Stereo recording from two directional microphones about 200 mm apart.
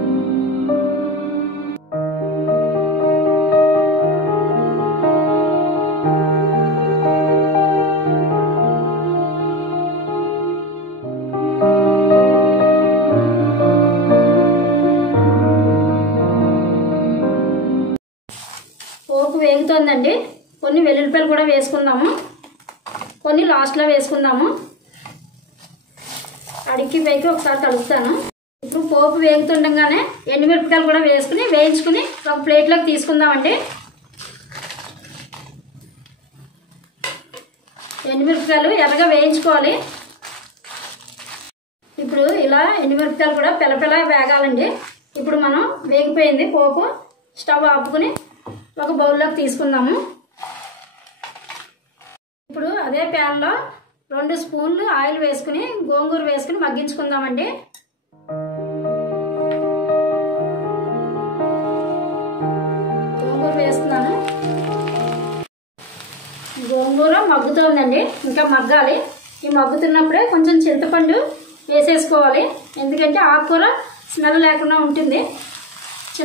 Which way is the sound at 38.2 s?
55° left (ahead or behind).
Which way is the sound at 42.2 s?
55° left (ahead or behind).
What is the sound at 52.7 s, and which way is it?
A woman's voice, 50° left (ahead or behind).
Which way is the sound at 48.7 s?
55° left (ahead or behind).